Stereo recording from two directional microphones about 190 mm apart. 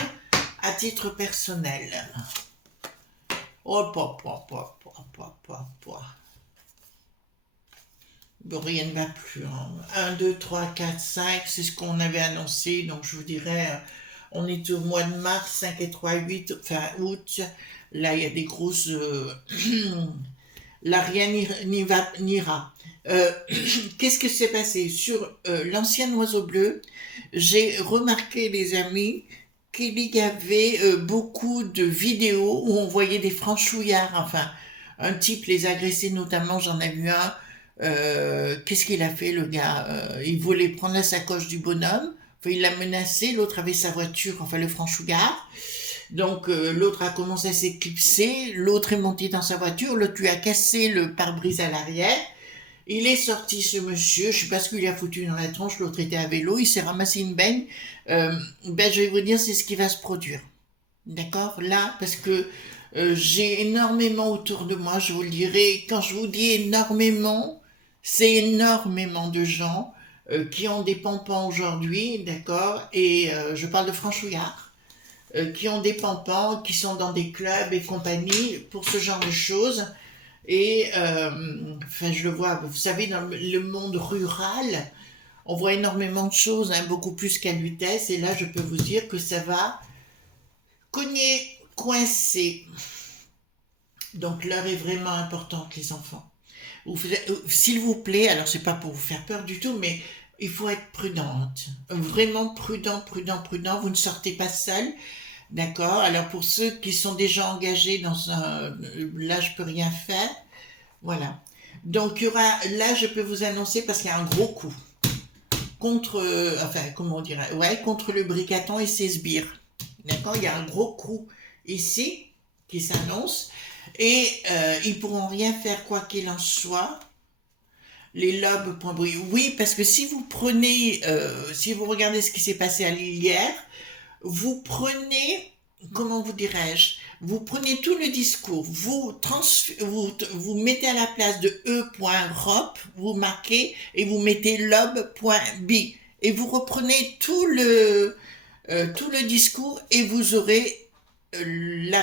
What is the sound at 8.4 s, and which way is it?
Speech, 50° right (ahead or behind).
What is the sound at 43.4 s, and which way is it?
Speech, 50° right (ahead or behind).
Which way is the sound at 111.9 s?
45° right (ahead or behind).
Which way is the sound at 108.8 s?
50° right (ahead or behind).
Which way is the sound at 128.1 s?
50° right (ahead or behind).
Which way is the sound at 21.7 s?
50° right (ahead or behind).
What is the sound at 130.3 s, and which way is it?
Speech, 45° right (ahead or behind).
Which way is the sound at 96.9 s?
50° right (ahead or behind).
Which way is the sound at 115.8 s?
45° right (ahead or behind).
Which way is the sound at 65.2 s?
50° right (ahead or behind).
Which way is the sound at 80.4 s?
50° right (ahead or behind).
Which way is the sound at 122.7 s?
50° right (ahead or behind).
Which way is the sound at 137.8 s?
45° right (ahead or behind).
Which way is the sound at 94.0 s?
50° right (ahead or behind).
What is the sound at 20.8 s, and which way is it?
Speech, 50° right (ahead or behind).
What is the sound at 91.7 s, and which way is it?
Speech, 50° right (ahead or behind).